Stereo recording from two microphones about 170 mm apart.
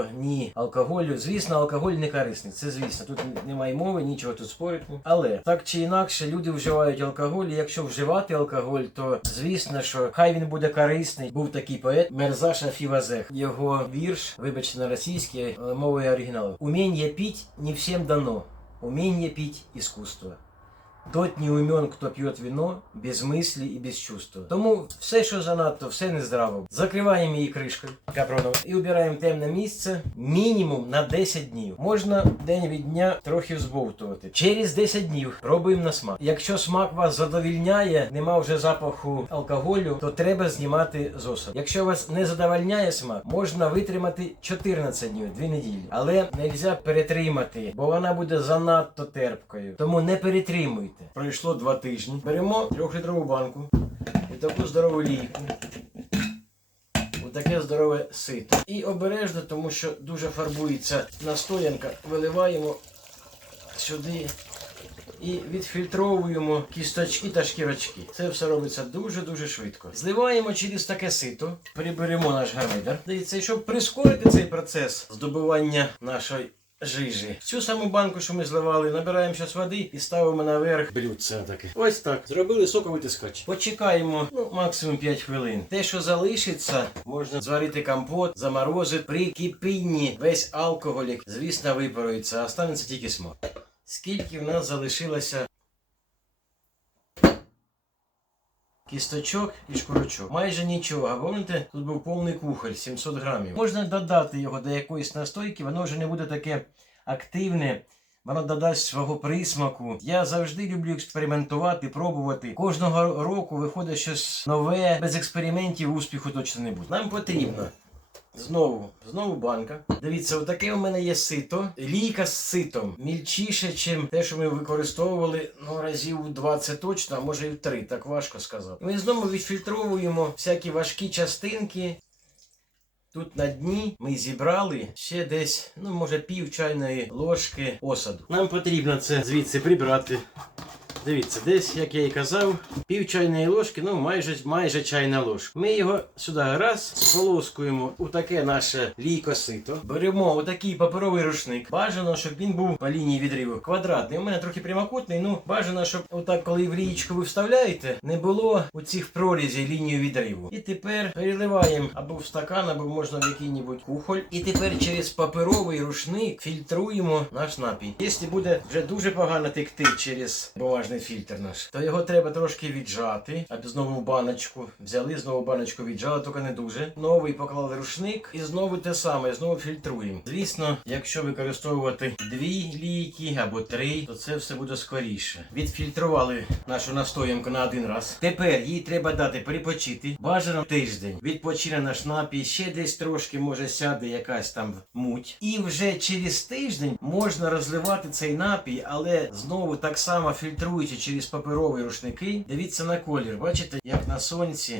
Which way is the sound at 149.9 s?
5° left (ahead or behind).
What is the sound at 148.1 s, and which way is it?
Speech, 20° right (ahead or behind).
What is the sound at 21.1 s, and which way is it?
Speech, 5° right (ahead or behind).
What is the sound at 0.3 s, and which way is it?
Speech, 5° right (ahead or behind).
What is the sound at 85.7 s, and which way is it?
Speech, centre (ahead or behind).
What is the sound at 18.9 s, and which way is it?
Speech, 5° right (ahead or behind).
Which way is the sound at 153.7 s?
Centre (ahead or behind).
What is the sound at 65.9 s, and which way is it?
Speech, 5° left (ahead or behind).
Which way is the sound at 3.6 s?
Centre (ahead or behind).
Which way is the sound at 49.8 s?
5° right (ahead or behind).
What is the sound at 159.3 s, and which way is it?
Speech, centre (ahead or behind).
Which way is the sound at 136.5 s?
5° right (ahead or behind).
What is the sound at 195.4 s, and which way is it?
Speech, centre (ahead or behind).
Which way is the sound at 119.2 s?
10° right (ahead or behind).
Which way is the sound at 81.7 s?
15° right (ahead or behind).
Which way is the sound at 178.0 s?
Centre (ahead or behind).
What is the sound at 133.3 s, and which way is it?
Speech, centre (ahead or behind).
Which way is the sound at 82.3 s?
35° right (ahead or behind).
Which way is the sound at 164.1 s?
Centre (ahead or behind).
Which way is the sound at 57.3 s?
5° left (ahead or behind).